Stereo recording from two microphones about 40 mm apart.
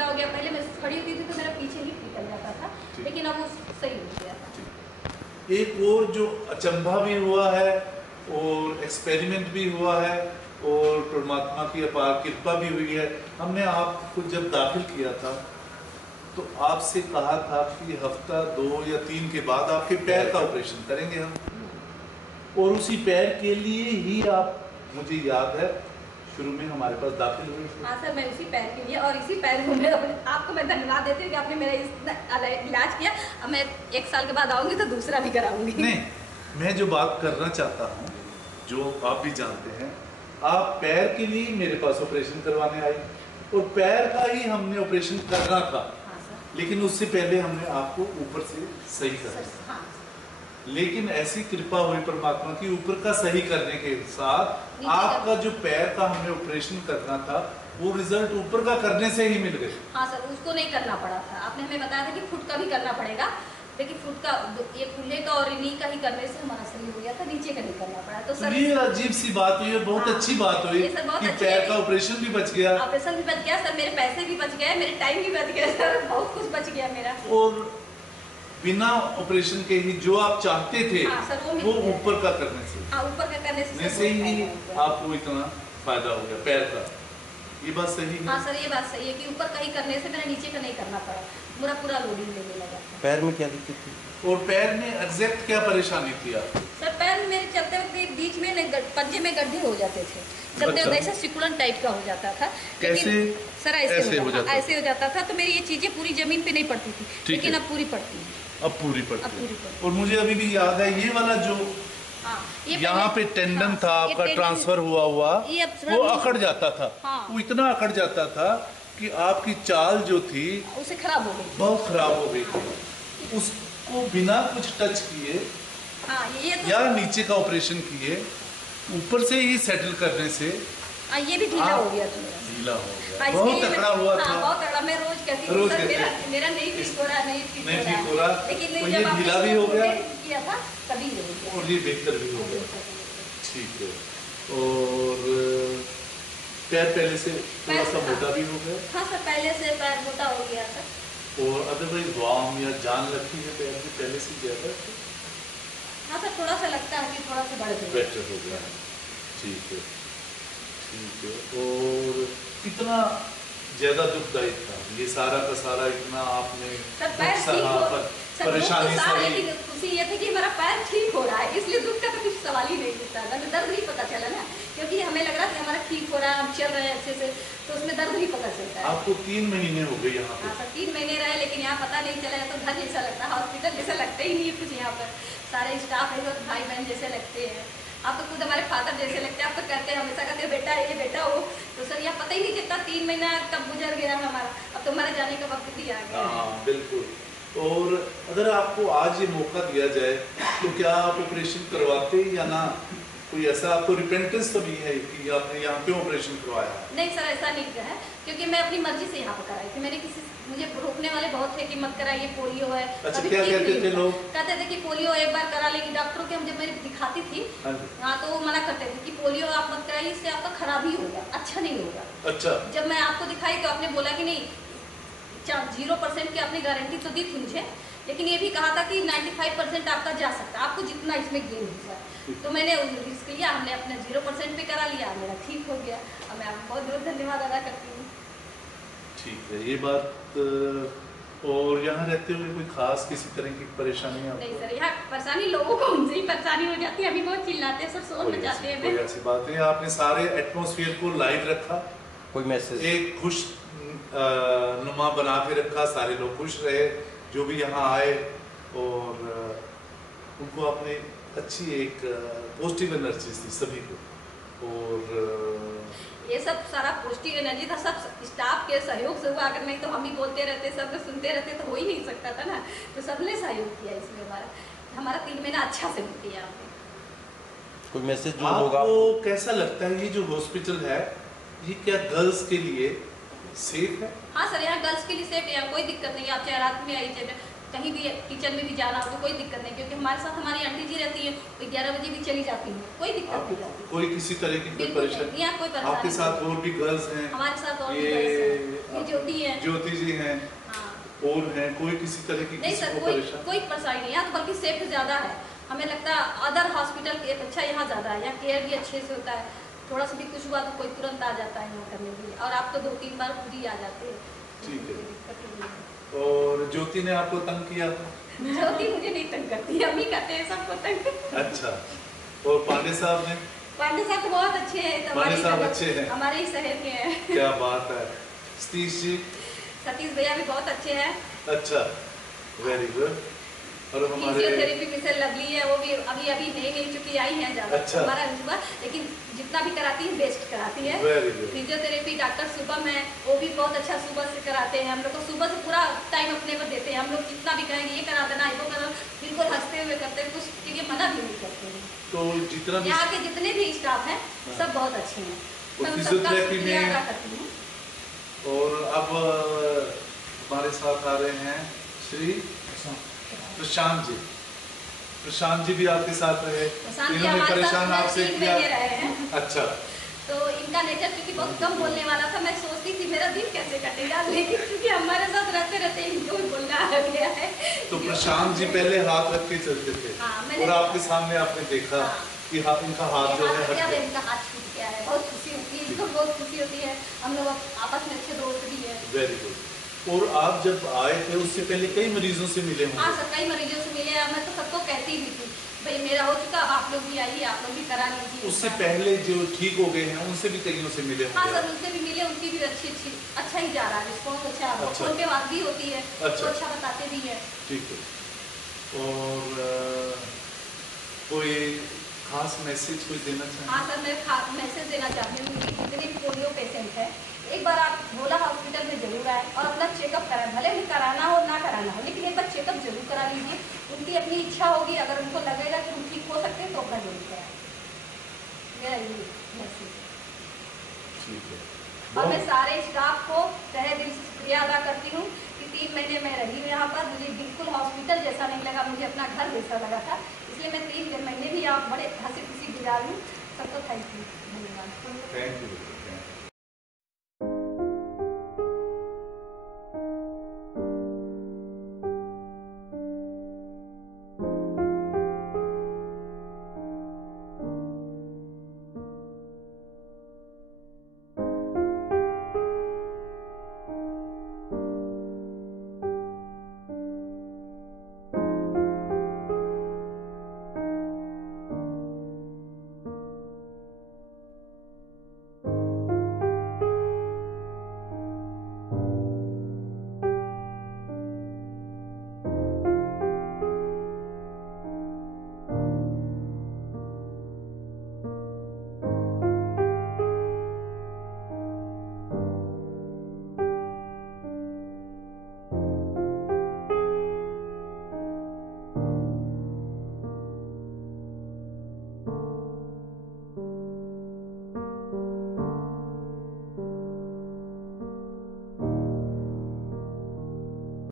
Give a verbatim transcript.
हो गया, पहले मैं खड़ी होती थी तो मेरा पीछे ही निकल जाता था, लेकिन अब वो सही हो गया था। एक और जो अचंभा भी हुआ है और एक्सपेरिमेंट भी हुआ है और परमात्मा की अपार कृपा भी हुई है। हमने आपको जब दाखिल किया था तो आपसे कहा था कि हफ्ता दो या तीन के बाद आपके पैर का ऑपरेशन करेंगे हम, और उसी पैर के लिए ही आप, मुझे याद है, शुरू में हमारे पास दाखिल हुए। हाँ सर, मैं उसी पैर के लिए और इसी पैर में आपको मैं धन्यवाद देती हूँ कि आपने मेरा इलाज किया। अब मैं एक साल के बाद आऊँगी तो दूसरा भी कराऊंगी। नहीं, मैं जो बात करना चाहता हूँ, जो आप भी जानते हैं, आप पैर के लिए मेरे पास ऑपरेशन करवाने आए और पैर का ही हमने ऑपरेशन करना था। हाँ सर। लेकिन उससे पहले हमने आपको ऊपर से सही करा। हाँ। लेकिन ऐसी कृपा हुई परमात्मा की, ऊपर का सही करने के साथ आपका जो पैर का हमने ऑपरेशन करना था वो रिजल्ट ऊपर का करने से ही मिल गए। हाँ सर, उसको नहीं करना पड़ा था। आपने हमें बताया था कि फुट का भी करना पड़ेगा, लेकिन फुट का ये खुले का और इन्हीं का ही करने से हमारा सही हो गया था, नीचे का नहीं करना पड़ा। तो सर ये अजीब सी बात हुई है, बहुत हाँ, अच्छी बात हुई कि पैर का ऑपरेशन भी बच गया, ऑपरेशन भी बच गया सर, मेरे पैसे भी बच गए, मेरे टाइम भी बच गया सर, बहुत कुछ बच गया मेरा। और बिना ऑपरेशन के ही जो आप चाहते थे हाँ, सर, वो ऊपर का करने से हाँ, ऊपर का करने से, से ही आपको इतना फायदा हो गया पैर का। ये बात सही है? हाँ सर, ये बात सही है कि ऊपर का ही करने से मेरा नीचे का नहीं करना पड़ा, पूरा पूरा लोडिंग लेने लगा। पैर में क्या दिक्कत थी और पैर में एग्जैक्ट क्या परेशानी थी आप? सर पैर में मेरे चलते वक्त बीच में पंजे में गड्ढे हो जाते थे, चलते वक्त ऐसा सिकुड़न टाइप का हो जाता था। कैसे? सर ऐसे ऐसे हो जाता, ऐसे हो जाता था, तो मेरी ये चीजें पूरी जमीन पे नहीं पड़ती थी, लेकिन अब पूरी पड़ती है। अब पूरी पड़ती है। और मुझे अभी भी याद है ये वाला जो हाँ, यहाँ पे टेंडन हाँ, था आपका ट्रांसफर हुआ हुआ, वो अकड़ जाता था। हाँ, वो इतना अकड़ जाता था कि आपकी चाल जो थी उसे खराब हो गई, बहुत खराब हो गई थी। उसको बिना कुछ टच किए हाँ, ये तो या नीचे का ऑपरेशन किए, ऊपर से ही सेटल करने से आ, ये भी ढीला हो गया था, ढीला हो गया, बहुत तगड़ा हुआ था। बहुत तगड़ा, मैं रोज कहती हूँ सर मेरा मेरा नहीं ठीक हो रहा, नहीं ठीक हो रहा, लेकिन ये ढीला भी हो गया किया था तभी हो गया और ये बेहतर भी हो गया। ठीक है। और पैर पहले से थोड़ा सा मोटा भी हो गया? हाँ सर, पहले से पैर मोटा हो गया था। और अदरवाइज वाम या जान लगती है पैर में पहले से ज्यादा? हाँ सर, थोड़ा सा लगता है कि थोड़ा सा बढ़ गया, बेहतर हो गया। ठीक है, ठीक है। और कितना ज्यादा दुखदायी था ये सारा का सारा, इतना आपने परेशानी सही? लेकिन खुशी ये थी कि हमारा पैर ठीक हो रहा है, इसलिए दुख का तो कुछ सवाल ही नहीं उठता। दर्द नहीं पता चला ना, क्योंकि हमें लग रहा था हमारा ठीक हो रहा है, हम चल रहे हैं अच्छे से, तो उसमें दर्द नहीं पता चलता है। आपको तीन महीने हो गए यहाँ? हाँ सर, तीन महीने रहे, लेकिन यहाँ पता नहीं चला, तो घर जैसा लगता है, हॉस्पिटल जैसा लगता ही नहीं है कुछ। यहाँ पर सारे स्टाफ है, भाई बहन जैसे लगते हैं, आप तो खुद हमारे फादर जैसे लगते हैं। आप तो कहते हैं, हमेशा कहते हैं बेटा ये बेटा वो, तो सर यह पता ही नहीं चलता तीन महीना कब गुजर गया हमारा, अब तो हमारे जाने का वक्त भी आ गया। हाँ बिल्कुल। और अगर आपको आज ये मौका दिया जाए तो क्या आप ऑपरेशन करवाते या ना? कोई ऐसा आपको रिपेंटेंस तो नहीं है कि आपने यहाँ क्यों ऑपरेशन करवाया? नहीं सर, ऐसा नहीं है, क्योंकि मैं अपनी मर्जी से यहाँ पर कराई थी। मैंने किसी, मुझे रोकने वाले बहुत थे कि मत कराइए, पोलियो है। अच्छा, क्या कहते थे लोग? कहते थे कि पोलियो एक बार करा लेगी। डॉक्टरों के हम जब मैं दिखाती थी हाँ, तो वो मना करते थे कि पोलियो आप मत कराइए, इससे आपका खराब ही होगा, अच्छा नहीं होगा। अच्छा। जब मैं आपको दिखाई तो आपने बोला कि नहीं, जीरो परसेंट की आपने गारंटी तो दी थी मुझे, लेकिन ये भी कहा था कि पचानवे परसेंट आपका जा सकता है, आपको जितना इसमें गेन हो सर। तो मैंने उस रिस्क लिया, हमने अपने जीरो परसेंट पे करा लिया, मेरा ठीक हो गया। अब मैं आपको बहुत बहुत धन्यवाद अदा करती हूँ। ठीक है, ये बात। और यहाँ रहते हुए कोई खास किसी तरह की परेशानी? नहीं सर, यहाँ परेशानी लोगों को उनसे ही परेशानी हो जाती है, अभी बहुत चिल्लाते हैं सर, शोर मचाते हैं। कोई ऐसी बात नहीं, आपने सारे एटमॉस्फेयर को लाइव रखा, कोई मैसेज एक खुश नुमा बना के रखा, सारे लोग खुश रहे जो भी यहाँ आए, और उनको आपने अच्छी एक पॉजिटिव एनर्जी दी सभी को। और ये सब सारा पॉजिटिव एनर्जी था, सब स्टाफ के सहयोग से हुआ। अगर नहीं तो हम ही बोलते रहते, सब सुनते रहते तो हो ही नहीं सकता था ना। तो सबने सहयोग किया इसमें, हमारा हमारा तीन महीना अच्छा से बीत गया। कोई मैसेज जो होगा आपको कैसा लगता है? ये जो हॉस्पिटल है ये क्या गर्ल्स के लिए सेफ है? हाँ सर, यहाँ गर्ल्स के लिए सेफ है, कोई दिक्कत नहीं है। आप चाहे रात में आइए, चाहे कहीं भी किचन में भी जाना हो तो कोई दिक्कत नहीं, क्योंकि हमारे साथ हमारी आंटी जी रहती है, वो ग्यारह बजे भी चली जाती है, कोई दिक्कत नहीं जाती। कोई किसी तरह की कोई परेशानी? यहाँ कोई परेशानी। आपके साथ और भी गर्ल्स हैं? हमारे साथ और भी गर्ल्स हैं, ज्योति है, ज्योति जी हैं और हैं, कोई किसी तरह की नहीं सर, कोई कोई परेशानी नहीं। यहाँ तो बल्कि सेफ्ट ज्यादा है, हमें लगता है अदर हॉस्पिटल की अपेक्षा यहाँ ज्यादा है। यहाँ केयर भी अच्छे से होता है, थोड़ा सा भी कुछ हुआ तो कोई तुरंत आ जाता है यहाँ करने के लिए, और आप तो दो तीन बार खुद ही आ जाते हैं। ठीक है। और ज्योति ने आपको तंग किया था? ज्योति मुझे नहीं तंग करती, हम ही करते हैं सबको तंग। अच्छा। और पांडे साहब ने? पांडे साहब तो बहुत अच्छे हैं, पांडे साहब अच्छे हैं, हमारे ही शहर के हैं। क्या बात है। सतीश जी? सतीश भैया भी बहुत अच्छे हैं। अच्छा, वेरी गुड। और हमारे फिजियोथेरेपी में से लवली है, वो भी अभी अभी नहीं नहीं चुकी आई है ज्यादा। अच्छा। हमारा युवा, लेकिन जितना भी कराती है बेस्ट कराती है। फिजियोथेरेपी डॉक्टर शुभम है, वो भी बहुत अच्छा सुबह से कराते हैं। हम लोग को सुबह से पूरा टाइम अपने पर देते हैं। हम लोग जितना भी कहेंगे ये करा देना, वो करा, बिल्कुल हंसते हुए करते हैं, कुछ के लिए मना भी नहीं करते हैं। तो जितना यहाँ के जितने भी स्टाफ है सब बहुत अच्छे हैं, मैं सबका शुक्रिया अदा करती हूँ। और अब हमारे साथ आ रहे हैं श्री प्रशांत जी। प्रशांत जी भी आपके साथ रहे, इन्होंने परेशान आपसे किया? अच्छा। तो इनका नेचर क्योंकि बहुत कम बोलने वाला था, मैं सोचती थी मेरा दिन कैसे कटेगा, लेकिन क्योंकि हमारे साथ रहते रहते इनको भी बोलना आ गया है। तो प्रशांत जी पहले हाथ रख के चलते थे। हाँ, और आपके सामने आपने देखा कि हाथ, इनका हाथ जो है हट गया, इनका हाथ छूट गया है, बहुत खुशी होती है, इनको बहुत खुशी होती है। हम लोग आपस में अच्छे दोस्त भी है। Very good. और आप जब आए थे उससे पहले कई मरीजों से मिले होंगे? हाँ सर, कई मरीजों से मिले। मैं तो सबको कहती भी थी भाई मेरा हो चुका, आप लोग भी आइए, आप लोग भी करा लीजिए। उससे पहले जो ठीक हो गए हैं उनसे भी कईयों से मिले होंगे? हाँ सर, उनसे भी मिले, उनकी भी अच्छी अच्छी अच्छा ही जा रहा है, रिस्पॉन्स अच्छा, अच्छा। फोन पे बात भी होती है, अच्छा। तो अच्छा बताते भी है। ठीक है। और कोई खास मैसेज कोई देना चाहिए? हाँ सर, मैं खास मैसेज देना चाहती हूँ कि जितने भी पोलियो पेशेंट है, एक बार आप भोला हॉस्पिटल में जरूर आए और अपना चेकअप कराएं, भले ही कराना हो ना कराना हो, लेकिन एक बार चेकअप जरूर करा लीजिए। उनकी अपनी इच्छा होगी, अगर उनको लगेगा कि हम ठीक हो सकते हैं तो अपना जरूर कराएं। मेरा ये मैसेज है। और मैं सारे स्टाफ को तहे दिल से शुक्रिया अदा करती हूँ कि तीन महीने मैं रही हूँ यहाँ पर, मुझे बिल्कुल हॉस्पिटल जैसा नहीं लगा, मुझे अपना घर जैसा लगा था, इसलिए मैं तीन महीने भी यहाँ बड़े हंसी खुशी गुजार हूँ। सबको थैंक यू, धन्यवाद। Thank you.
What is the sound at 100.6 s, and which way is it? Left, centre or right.
A woman's voice, centre.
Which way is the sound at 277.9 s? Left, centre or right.
Centre.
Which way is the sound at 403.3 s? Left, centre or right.
Centre.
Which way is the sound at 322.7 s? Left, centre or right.
Centre.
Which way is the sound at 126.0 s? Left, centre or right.
Centre.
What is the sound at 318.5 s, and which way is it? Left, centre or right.
A woman's voice, centre.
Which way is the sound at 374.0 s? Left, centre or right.
Centre.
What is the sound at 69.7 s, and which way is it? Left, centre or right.
Speech, centre.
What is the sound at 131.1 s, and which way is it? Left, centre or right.
Speech, centre.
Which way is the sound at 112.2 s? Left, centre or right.
Centre.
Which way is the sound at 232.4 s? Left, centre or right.
Centre.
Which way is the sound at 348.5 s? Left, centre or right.
Centre.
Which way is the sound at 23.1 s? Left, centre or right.
Centre.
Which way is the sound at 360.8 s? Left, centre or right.
Centre.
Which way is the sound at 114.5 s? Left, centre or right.
Left.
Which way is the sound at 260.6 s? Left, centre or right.
Centre.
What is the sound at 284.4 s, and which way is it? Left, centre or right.
A woman's voice, centre.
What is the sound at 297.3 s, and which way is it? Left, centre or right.
A woman's voice, centre.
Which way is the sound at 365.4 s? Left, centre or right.
Centre.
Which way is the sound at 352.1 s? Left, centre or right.
Centre.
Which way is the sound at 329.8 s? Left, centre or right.
Centre.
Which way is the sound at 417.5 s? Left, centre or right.
Right.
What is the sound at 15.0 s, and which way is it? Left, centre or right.
Speech, centre.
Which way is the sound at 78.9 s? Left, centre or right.
Centre.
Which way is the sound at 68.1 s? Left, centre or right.
Centre.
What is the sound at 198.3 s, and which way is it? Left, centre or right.
A man's voice, centre.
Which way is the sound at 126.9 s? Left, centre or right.
Centre.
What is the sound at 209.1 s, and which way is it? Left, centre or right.
A woman's voice, centre.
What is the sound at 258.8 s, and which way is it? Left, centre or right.
A woman's voice, centre.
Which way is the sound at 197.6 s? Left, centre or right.
Left.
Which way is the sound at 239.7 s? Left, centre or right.
Centre.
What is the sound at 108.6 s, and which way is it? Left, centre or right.
A man's voice, centre.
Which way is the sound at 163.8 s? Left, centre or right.
Centre.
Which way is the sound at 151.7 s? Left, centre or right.
Centre.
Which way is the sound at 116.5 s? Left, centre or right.
Centre.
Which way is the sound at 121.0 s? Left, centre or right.
Centre.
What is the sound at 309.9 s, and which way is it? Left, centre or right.
A woman's voice, centre.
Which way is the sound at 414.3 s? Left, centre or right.
Centre.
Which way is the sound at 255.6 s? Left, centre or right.
Centre.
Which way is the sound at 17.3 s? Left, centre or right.
Centre.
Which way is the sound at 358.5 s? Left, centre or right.
Centre.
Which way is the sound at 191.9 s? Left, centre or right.
Centre.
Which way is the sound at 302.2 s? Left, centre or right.
Centre.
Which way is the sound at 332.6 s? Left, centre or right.
Centre.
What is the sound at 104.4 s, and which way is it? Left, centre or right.
A woman's voice, centre.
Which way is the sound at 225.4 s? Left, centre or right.
Centre.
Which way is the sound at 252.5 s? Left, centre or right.
Centre.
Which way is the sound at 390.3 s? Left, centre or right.
Centre.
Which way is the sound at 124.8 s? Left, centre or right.
Centre.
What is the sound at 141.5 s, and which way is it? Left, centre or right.
Speech, centre.